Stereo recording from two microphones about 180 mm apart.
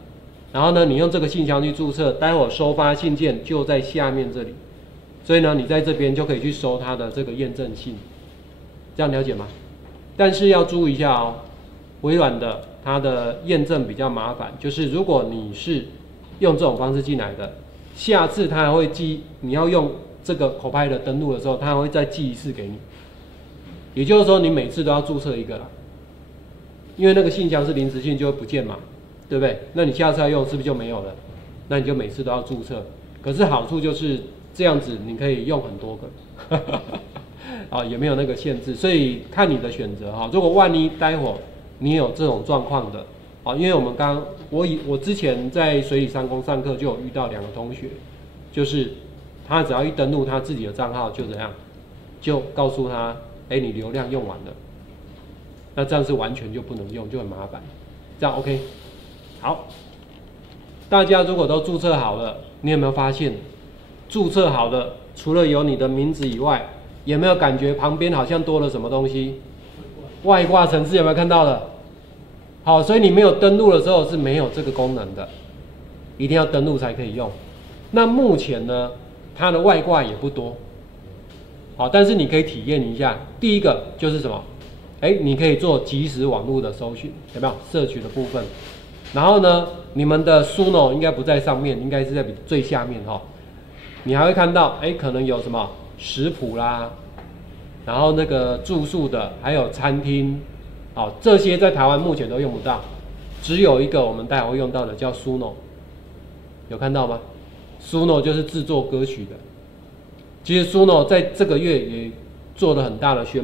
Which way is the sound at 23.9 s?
25° left (ahead or behind).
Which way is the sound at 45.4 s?
25° left (ahead or behind).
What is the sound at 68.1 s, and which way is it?
A man's voice, 20° left (ahead or behind).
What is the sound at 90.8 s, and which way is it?
A man's voice, 20° left (ahead or behind).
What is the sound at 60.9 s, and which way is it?
Speech, 20° left (ahead or behind).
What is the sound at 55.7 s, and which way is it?
Speech, 25° left (ahead or behind).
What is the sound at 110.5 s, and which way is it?
A man's voice, 25° left (ahead or behind).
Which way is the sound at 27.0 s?
25° left (ahead or behind).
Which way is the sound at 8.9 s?
20° left (ahead or behind).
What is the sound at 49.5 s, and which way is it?
Speech, 20° left (ahead or behind).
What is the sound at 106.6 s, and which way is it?
A man's voice, 20° left (ahead or behind).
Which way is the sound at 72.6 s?
20° left (ahead or behind).